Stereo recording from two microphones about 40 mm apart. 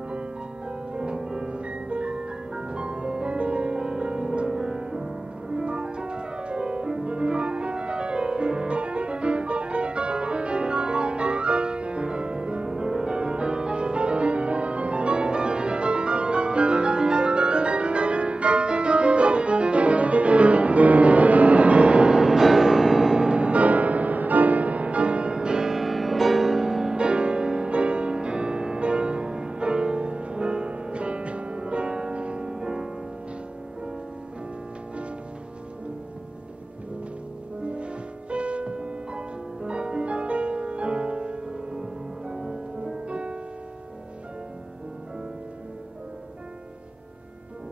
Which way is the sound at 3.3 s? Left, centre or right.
Right.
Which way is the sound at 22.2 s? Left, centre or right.
Centre.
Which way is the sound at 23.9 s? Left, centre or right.
Right.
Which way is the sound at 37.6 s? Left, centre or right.
Right.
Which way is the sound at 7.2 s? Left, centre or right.
Right.